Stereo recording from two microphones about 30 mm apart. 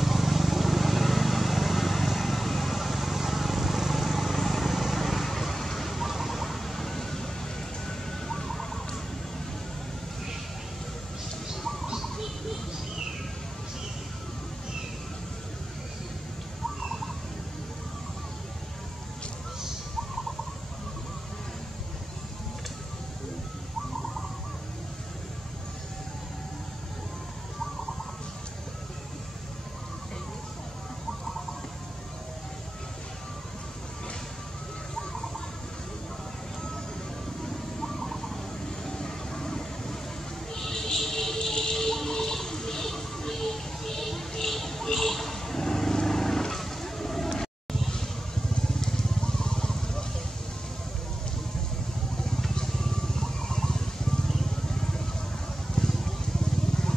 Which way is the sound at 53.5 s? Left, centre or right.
Centre.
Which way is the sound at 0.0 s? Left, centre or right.
Centre.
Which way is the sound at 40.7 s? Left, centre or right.
Centre.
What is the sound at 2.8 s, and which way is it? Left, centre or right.
Vehicle, centre.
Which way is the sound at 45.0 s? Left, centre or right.
Centre.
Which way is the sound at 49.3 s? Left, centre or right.
Left.